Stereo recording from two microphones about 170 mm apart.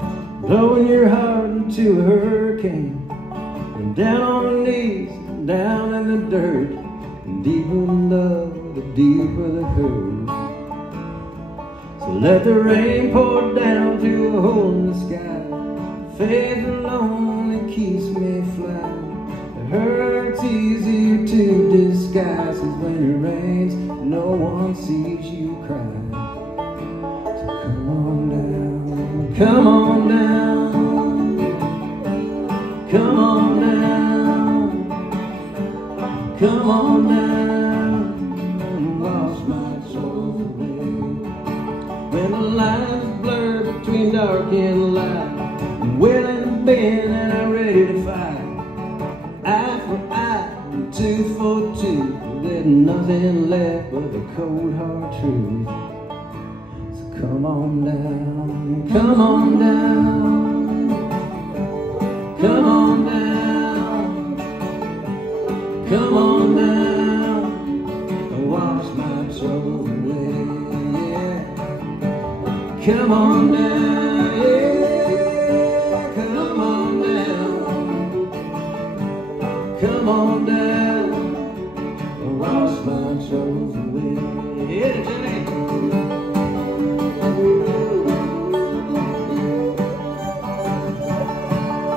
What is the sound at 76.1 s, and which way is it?
Music, 25° right (ahead or behind).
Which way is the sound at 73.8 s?
25° right (ahead or behind).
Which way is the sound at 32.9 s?
25° right (ahead or behind).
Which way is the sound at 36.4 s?
25° right (ahead or behind).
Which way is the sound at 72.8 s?
25° right (ahead or behind).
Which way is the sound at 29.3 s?
25° right (ahead or behind).